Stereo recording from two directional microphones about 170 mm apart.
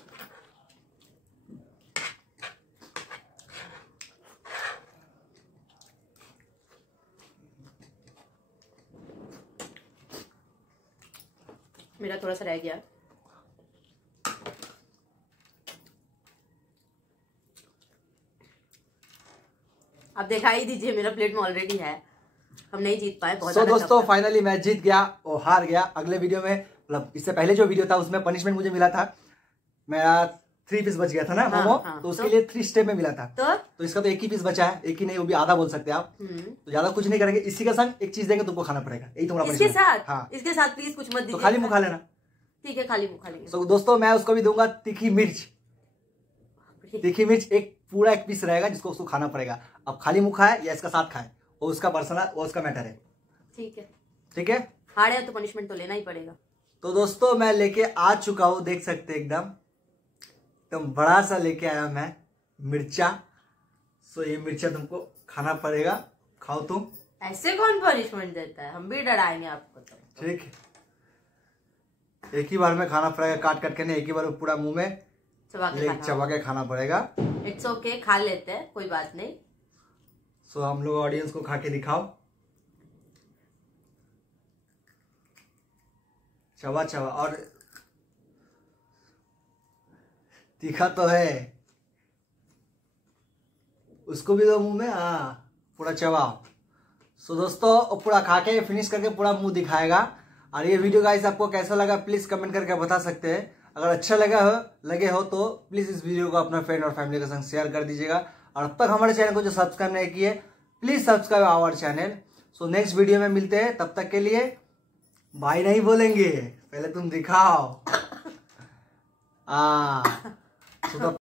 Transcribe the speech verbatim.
मेरा थोड़ा सा रह गया। अब दिखाई दीजिए मेरा प्लेट में ऑलरेडी है। हम नहीं जीत पाए बहुत। so, दोस्तों फाइनली मैं जीत गया और हार गया। अगले वीडियो में, मतलब इससे पहले जो वीडियो था उसमें पनिशमेंट मुझे मिला था, मेरा थ्री पीस बच गया था ना मोमो। हाँ, हाँ, तो उसके तो? लिए थ्री स्टेप में मिला था। तो? तो इसका तो एक ही पीस बचा है, एक ही नहीं, वो भी आधा बोल सकते हैं आप। तो ज्यादा कुछ नहीं करेंगे, इसी के संग एक चीज देंगे तुमको खाना पड़ेगा, यही तुम्हारा इसके साथ। हाँ इसके साथ प्लीज कुछ मत दीजिए, तो खाली मुंह खा लेना। ठीक है खाली मुंह खा लेंगे। तो दोस्तों मैं उसको भी दूंगा तीखी मिर्च। तीखी मिर्च एक पूरा एक पीस रहेगा जिसको उसको खाना पड़ेगा। अब खाली मुंह खाए या इसका साथ खाए वो उसका पर्सनल, वो उसका मैटर है। ठीक है ठीक है। हारे तो पनिशमेंट तो लेना ही पड़ेगा। तो दोस्तों मैं लेके आ चुका हूँ, देख सकते एकदम एकदम बड़ा सा लेके आया मैं मिर्चा। सो ये मिर्चा तुमको खाना पड़ेगा, खाओ तुम। ऐसे कौन पनिशमेंट देता है, हम भी डराएंगे आपको। तो ठीक है, एक ही बार में खाना पड़ेगा, काट काट के नहीं, एक ही बार में पूरा मुंह में चबा के खाना पड़ेगा। इट्स ओके, खा लेते हैं, कोई बात नहीं। सो so, हम लोग ऑडियंस को खा के दिखाओ। चबा चबा, और तीखा तो है, उसको भी दो मुंह में। हाँ पूरा चबाओ। सो so, दोस्तों पूरा खा के फिनिश करके पूरा मुंह दिखाएगा। और ये वीडियो गाइस आपको कैसा लगा प्लीज कमेंट करके बता सकते हैं। अगर अच्छा लगा हो लगे हो तो प्लीज इस वीडियो को अपना फ्रेंड और फैमिली के संग शेयर कर दीजिएगा। और अब तक हमारे चैनल को जो सब्सक्राइब नहीं किए please subscribe our channel. So next video में मिलते हैं, तब तक के लिए बाय नहीं बोलेंगे, पहले तुम दिखाओ। आ, तो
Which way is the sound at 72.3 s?
5° right (ahead or behind).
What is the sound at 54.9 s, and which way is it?
A woman's voice, 15° left (ahead or behind).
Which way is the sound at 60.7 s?
5° right (ahead or behind).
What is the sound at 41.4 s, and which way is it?
Speech, centre (ahead or behind).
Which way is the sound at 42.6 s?
20° left (ahead or behind).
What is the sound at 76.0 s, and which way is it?
A man's voice, 5° right (ahead or behind).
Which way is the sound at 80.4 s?
10° right (ahead or behind).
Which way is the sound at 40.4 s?
15° left (ahead or behind).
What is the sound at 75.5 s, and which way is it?
A woman's voice, 15° left (ahead or behind).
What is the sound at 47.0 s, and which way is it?
Speech, 5° right (ahead or behind).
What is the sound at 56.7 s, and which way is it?
Speech, 5° right (ahead or behind).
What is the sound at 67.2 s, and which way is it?
A woman's voice, 15° left (ahead or behind).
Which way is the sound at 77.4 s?
15° left (ahead or behind).